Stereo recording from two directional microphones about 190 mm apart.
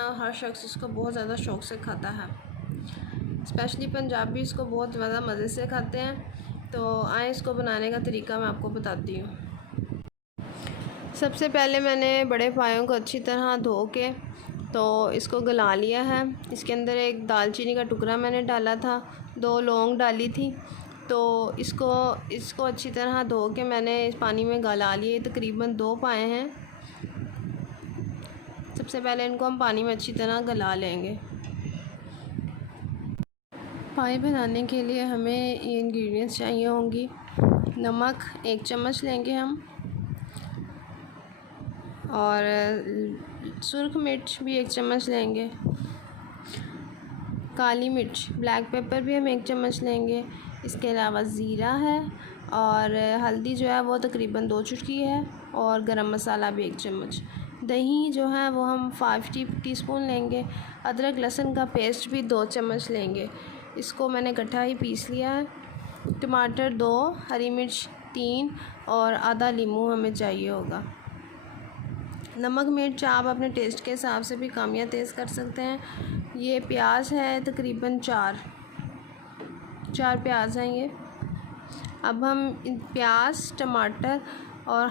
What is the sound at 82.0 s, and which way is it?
A woman's voice, 60° left (ahead or behind).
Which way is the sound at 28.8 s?
60° left (ahead or behind).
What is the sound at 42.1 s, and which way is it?
Speech, 60° left (ahead or behind).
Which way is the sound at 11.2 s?
60° left (ahead or behind).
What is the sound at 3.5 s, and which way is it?
A woman's voice, 60° left (ahead or behind).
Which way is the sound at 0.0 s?
60° left (ahead or behind).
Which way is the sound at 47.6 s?
60° left (ahead or behind).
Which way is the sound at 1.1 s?
60° left (ahead or behind).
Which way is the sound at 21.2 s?
60° left (ahead or behind).